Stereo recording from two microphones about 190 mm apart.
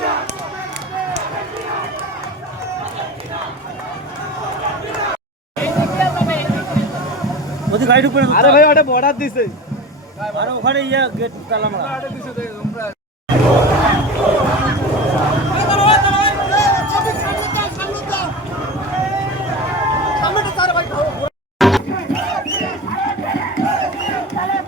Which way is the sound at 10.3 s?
70° right (ahead or behind).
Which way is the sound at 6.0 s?
10° left (ahead or behind).